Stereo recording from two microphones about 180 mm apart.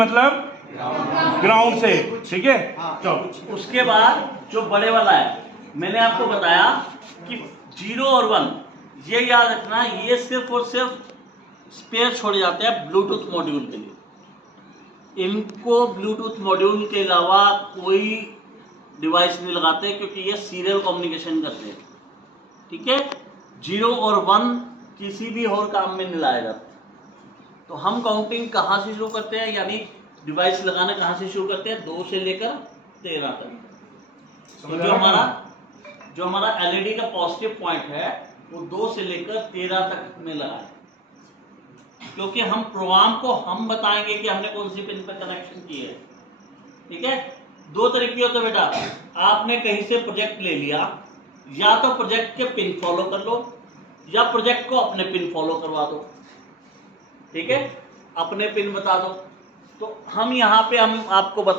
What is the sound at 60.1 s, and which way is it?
A man's voice, 45° left (ahead or behind).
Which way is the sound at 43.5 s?
35° left (ahead or behind).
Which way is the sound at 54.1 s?
35° left (ahead or behind).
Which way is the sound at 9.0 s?
10° left (ahead or behind).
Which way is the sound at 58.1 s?
45° left (ahead or behind).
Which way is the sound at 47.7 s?
35° left (ahead or behind).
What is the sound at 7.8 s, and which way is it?
A man's voice, centre (ahead or behind).